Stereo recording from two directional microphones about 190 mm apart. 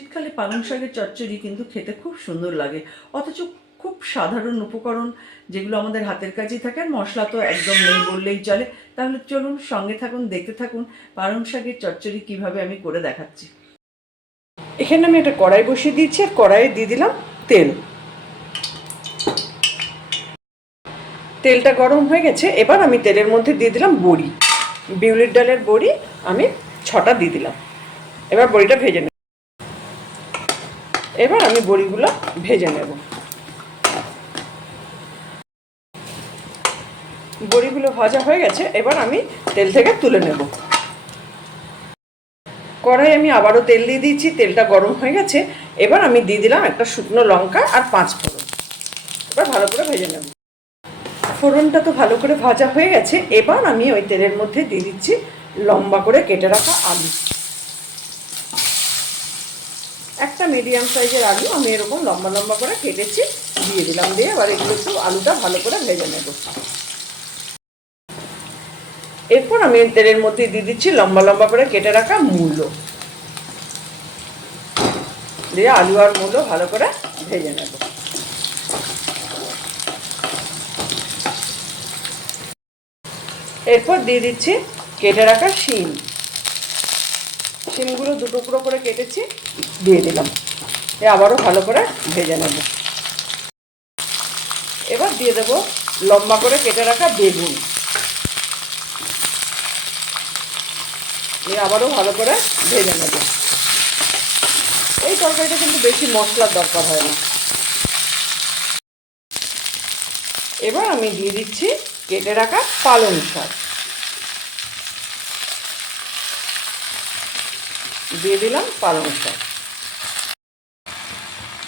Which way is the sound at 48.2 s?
10° left (ahead or behind).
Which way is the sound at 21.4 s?
Centre (ahead or behind).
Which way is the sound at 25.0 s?
Centre (ahead or behind).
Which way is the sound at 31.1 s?
Centre (ahead or behind).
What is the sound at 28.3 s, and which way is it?
A woman's voice, centre (ahead or behind).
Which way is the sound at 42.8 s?
5° right (ahead or behind).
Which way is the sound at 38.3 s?
5° right (ahead or behind).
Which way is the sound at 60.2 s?
15° right (ahead or behind).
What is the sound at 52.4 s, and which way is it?
A woman's voice, 10° right (ahead or behind).